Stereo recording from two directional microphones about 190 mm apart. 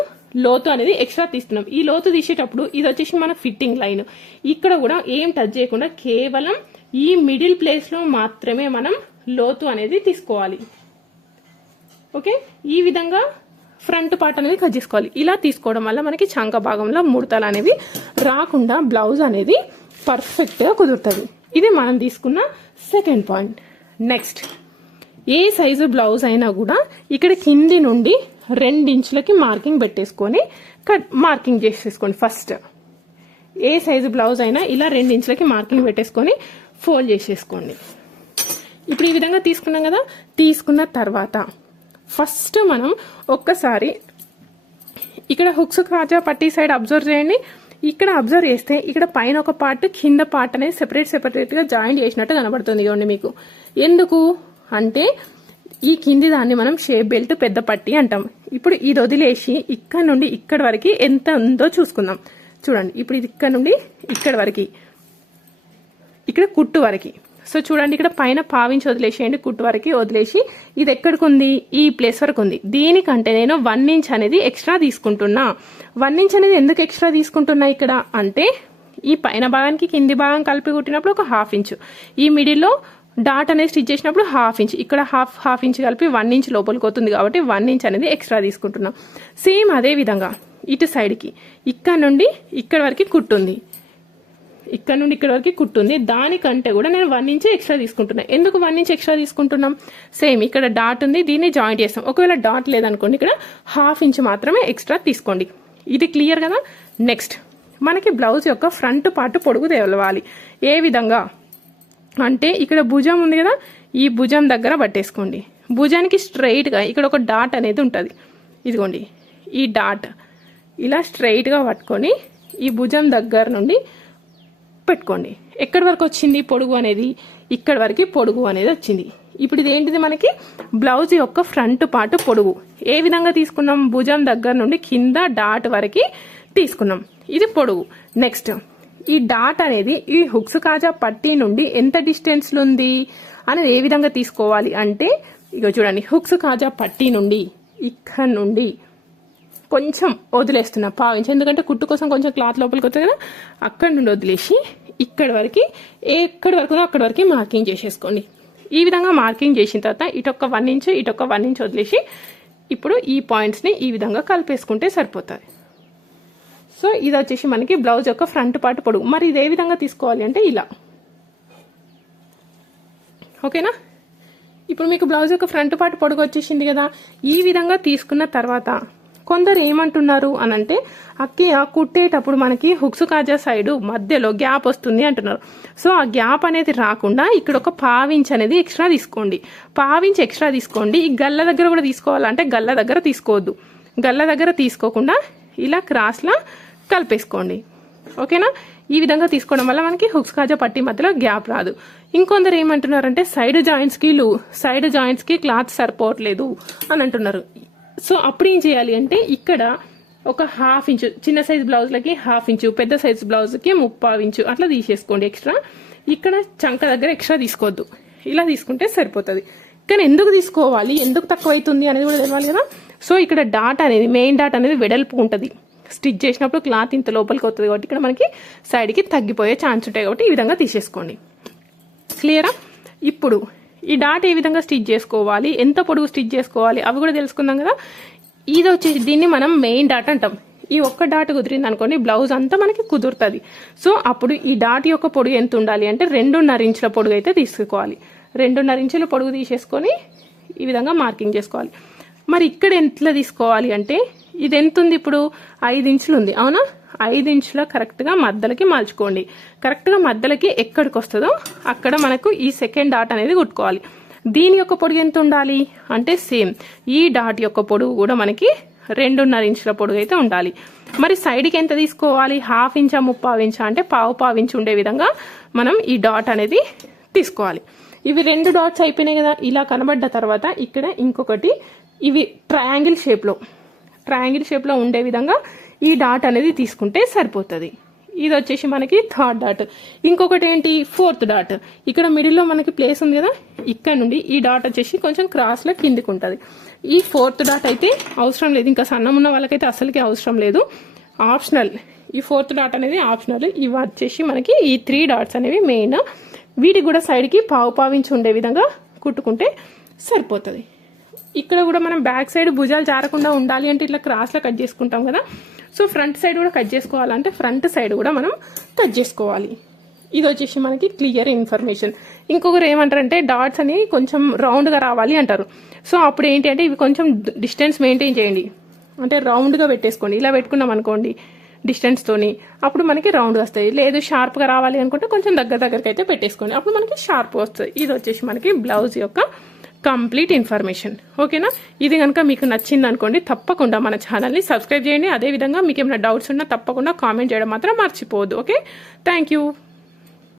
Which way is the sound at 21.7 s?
20° left (ahead or behind).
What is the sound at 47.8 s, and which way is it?
Speech, 10° left (ahead or behind).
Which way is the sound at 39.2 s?
45° left (ahead or behind).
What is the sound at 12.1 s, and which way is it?
A woman's voice, 40° left (ahead or behind).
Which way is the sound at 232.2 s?
5° right (ahead or behind).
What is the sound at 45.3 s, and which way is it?
Speech, 25° left (ahead or behind).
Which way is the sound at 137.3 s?
Centre (ahead or behind).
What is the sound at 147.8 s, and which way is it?
A woman's voice, 15° left (ahead or behind).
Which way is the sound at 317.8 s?
Centre (ahead or behind).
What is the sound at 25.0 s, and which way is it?
Speech, 30° left (ahead or behind).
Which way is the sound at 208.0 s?
40° left (ahead or behind).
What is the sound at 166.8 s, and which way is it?
Speech, 20° left (ahead or behind).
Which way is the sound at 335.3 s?
10° right (ahead or behind).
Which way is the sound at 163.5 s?
Centre (ahead or behind).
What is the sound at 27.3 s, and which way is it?
Speech, 15° right (ahead or behind).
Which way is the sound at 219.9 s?
Centre (ahead or behind).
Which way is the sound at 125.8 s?
30° right (ahead or behind).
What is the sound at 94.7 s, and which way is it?
Speech, 45° left (ahead or behind).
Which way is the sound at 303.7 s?
15° right (ahead or behind).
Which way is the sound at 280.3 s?
20° right (ahead or behind).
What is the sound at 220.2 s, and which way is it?
Speech, 20° right (ahead or behind).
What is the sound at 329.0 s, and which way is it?
A woman's voice, 20° right (ahead or behind).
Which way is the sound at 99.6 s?
20° left (ahead or behind).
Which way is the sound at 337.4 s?
Centre (ahead or behind).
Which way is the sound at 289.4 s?
30° right (ahead or behind).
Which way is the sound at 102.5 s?
20° left (ahead or behind).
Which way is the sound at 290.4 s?
20° left (ahead or behind).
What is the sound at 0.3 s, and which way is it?
A woman's voice, 25° left (ahead or behind).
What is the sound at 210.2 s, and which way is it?
Speech, 50° left (ahead or behind).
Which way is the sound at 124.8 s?
10° left (ahead or behind).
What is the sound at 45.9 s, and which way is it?
Speech, 5° left (ahead or behind).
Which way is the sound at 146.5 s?
30° left (ahead or behind).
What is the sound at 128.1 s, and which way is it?
Speech, 25° left (ahead or behind).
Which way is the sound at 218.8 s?
15° left (ahead or behind).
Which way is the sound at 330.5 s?
Centre (ahead or behind).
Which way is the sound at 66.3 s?
5° right (ahead or behind).